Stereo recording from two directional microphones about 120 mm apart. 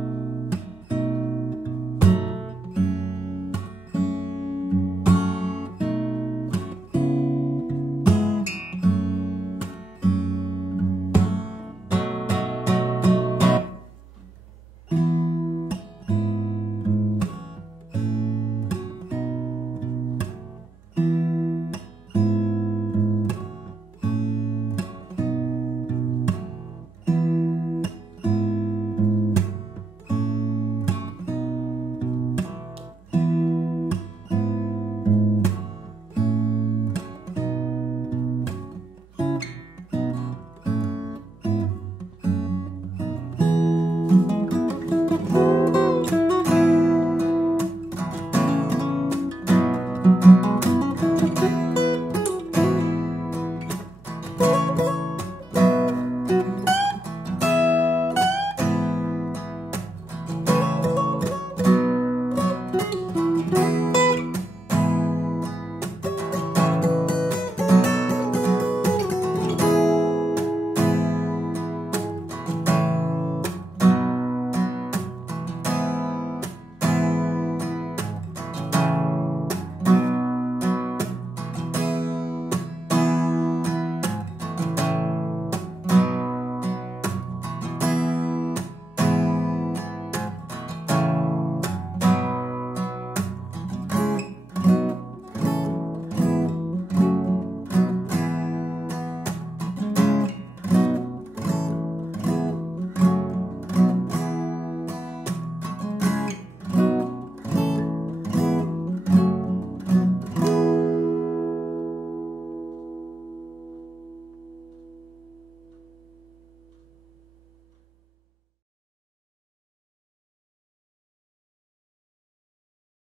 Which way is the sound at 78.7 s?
15° right (ahead or behind).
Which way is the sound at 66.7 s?
10° left (ahead or behind).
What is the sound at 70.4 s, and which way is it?
Music, 15° right (ahead or behind).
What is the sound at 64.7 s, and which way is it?
Music, 20° right (ahead or behind).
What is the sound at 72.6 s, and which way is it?
Music, 15° right (ahead or behind).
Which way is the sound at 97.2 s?
15° right (ahead or behind).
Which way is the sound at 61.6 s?
15° right (ahead or behind).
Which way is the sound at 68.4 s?
15° right (ahead or behind).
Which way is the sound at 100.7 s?
15° right (ahead or behind).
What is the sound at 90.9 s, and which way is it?
Music, 15° right (ahead or behind).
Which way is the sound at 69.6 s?
5° left (ahead or behind).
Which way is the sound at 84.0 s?
20° right (ahead or behind).